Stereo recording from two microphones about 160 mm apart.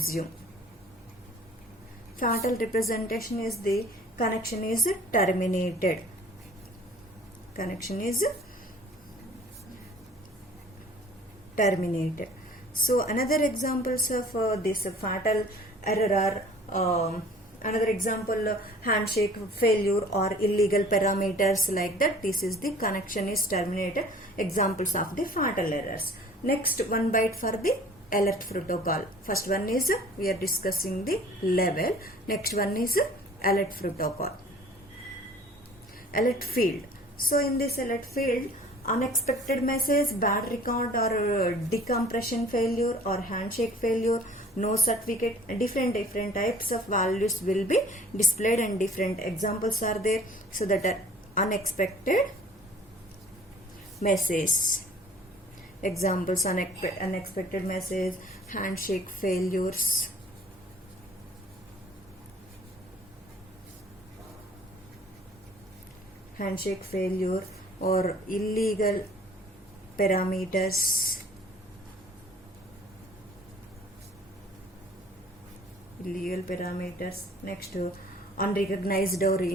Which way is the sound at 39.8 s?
65° left (ahead or behind).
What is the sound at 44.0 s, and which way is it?
Speech, 50° left (ahead or behind).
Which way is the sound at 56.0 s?
60° left (ahead or behind).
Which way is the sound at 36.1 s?
65° left (ahead or behind).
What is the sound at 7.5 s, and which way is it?
A woman's voice, 60° left (ahead or behind).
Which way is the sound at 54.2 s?
55° left (ahead or behind).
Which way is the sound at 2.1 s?
65° left (ahead or behind).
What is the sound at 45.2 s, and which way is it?
A woman's voice, 60° left (ahead or behind).